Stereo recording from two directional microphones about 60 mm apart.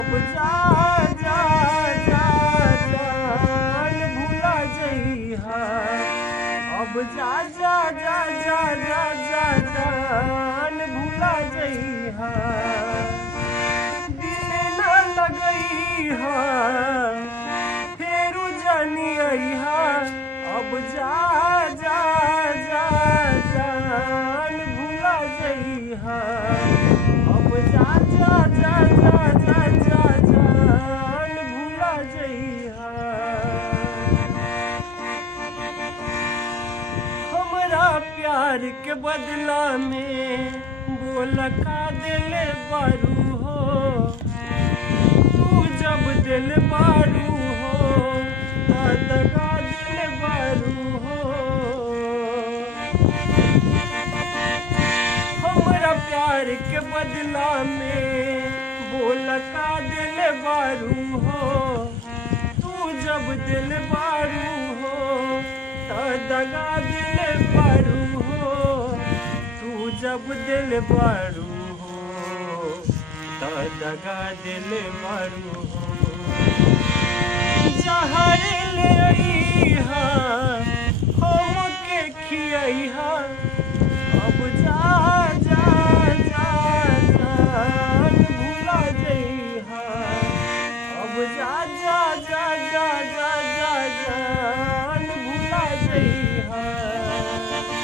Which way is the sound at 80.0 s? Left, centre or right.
Centre.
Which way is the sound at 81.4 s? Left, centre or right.
Centre.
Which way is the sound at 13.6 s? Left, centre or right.
Left.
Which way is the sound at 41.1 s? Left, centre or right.
Right.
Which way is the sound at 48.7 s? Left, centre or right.
Centre.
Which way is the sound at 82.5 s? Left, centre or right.
Centre.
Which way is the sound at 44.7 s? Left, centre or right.
Centre.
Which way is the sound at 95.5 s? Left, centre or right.
Centre.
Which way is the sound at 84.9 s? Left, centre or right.
Centre.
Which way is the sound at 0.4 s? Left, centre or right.
Left.